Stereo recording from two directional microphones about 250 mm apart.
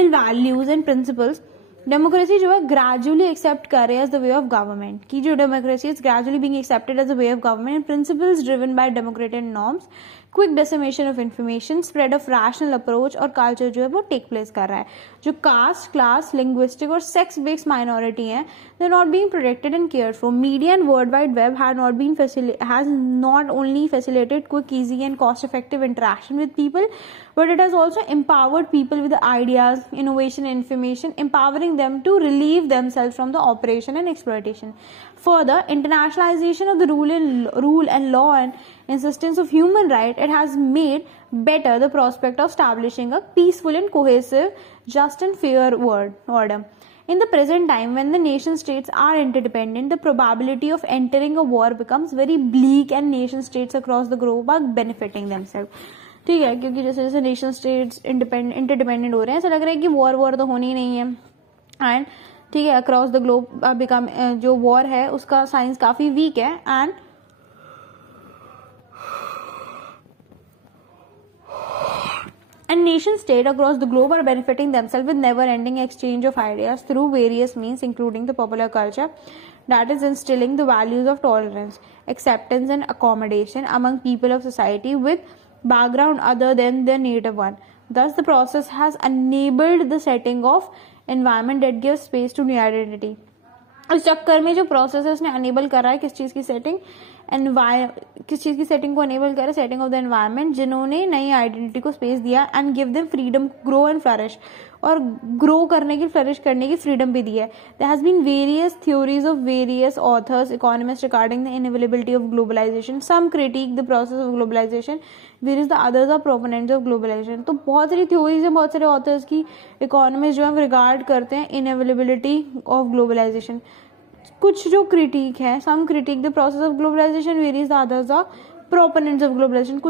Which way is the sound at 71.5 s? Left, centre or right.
Right.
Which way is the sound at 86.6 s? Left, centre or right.
Right.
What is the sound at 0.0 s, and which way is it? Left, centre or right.
A woman's voice, right.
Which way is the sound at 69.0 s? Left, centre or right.
Right.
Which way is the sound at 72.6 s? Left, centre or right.
Right.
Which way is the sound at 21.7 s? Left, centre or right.
Right.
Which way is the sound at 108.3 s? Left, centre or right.
Right.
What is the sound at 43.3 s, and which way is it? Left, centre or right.
A woman's voice, right.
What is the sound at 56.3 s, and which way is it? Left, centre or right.
A woman's voice, right.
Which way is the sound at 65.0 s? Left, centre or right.
Right.